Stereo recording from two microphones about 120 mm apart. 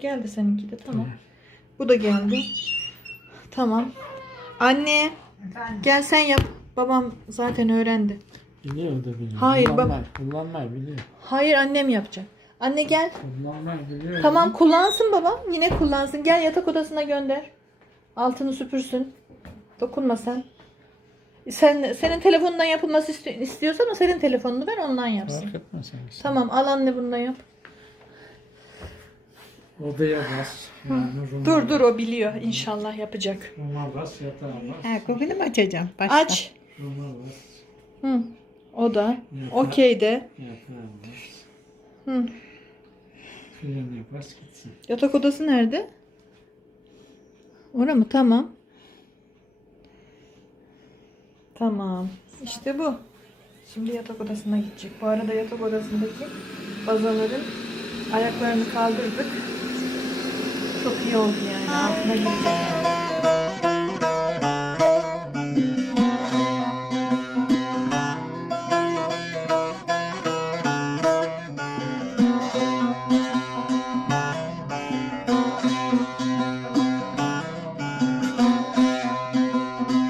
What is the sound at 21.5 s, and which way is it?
A woman's voice, 15° right (ahead or behind).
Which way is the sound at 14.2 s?
10° right (ahead or behind).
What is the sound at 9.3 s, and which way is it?
A woman's voice, 30° right (ahead or behind).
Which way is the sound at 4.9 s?
20° right (ahead or behind).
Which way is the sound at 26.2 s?
30° right (ahead or behind).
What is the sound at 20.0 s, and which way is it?
A woman's voice, 20° right (ahead or behind).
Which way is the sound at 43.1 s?
90° left.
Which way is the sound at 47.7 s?
30° left (ahead or behind).